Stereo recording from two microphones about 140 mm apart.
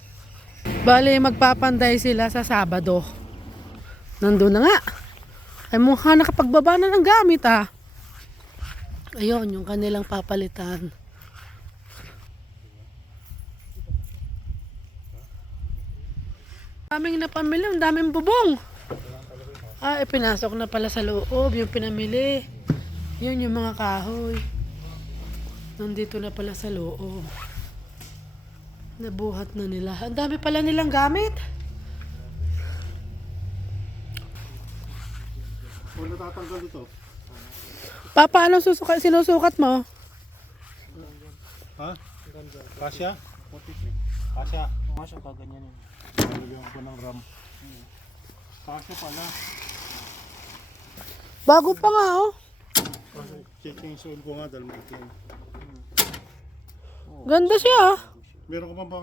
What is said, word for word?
Bale, magpapanday sila sa Sabado. Nandun na nga. Ay mukha nakapagbaba na ng gamit ah. Ayun, yung kanilang papalitan. Daming napamili, ang daming bubong. Ah, ipinasok na pala sa loob yung pinamili. Yun yung mga kahoy. Nandito na pala sa loob. Nabuhat na nila. Ang dami pala nilang gamit. Kung natatanggal ito. Papa, anong susukat, sinusukat mo? Ha? Kasya? Kasya. Kasya ka, ganyan yun. Nalagyan ko ng ram. Kasya pala. Bago pa nga oh. Checking soul ko nga dahil mag-clean. Ganda siya ah. Meron ka pa ba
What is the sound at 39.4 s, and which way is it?
A woman's voice, 10° left (ahead or behind).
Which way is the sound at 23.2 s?
25° left (ahead or behind).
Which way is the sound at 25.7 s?
20° left (ahead or behind).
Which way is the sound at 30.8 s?
25° left (ahead or behind).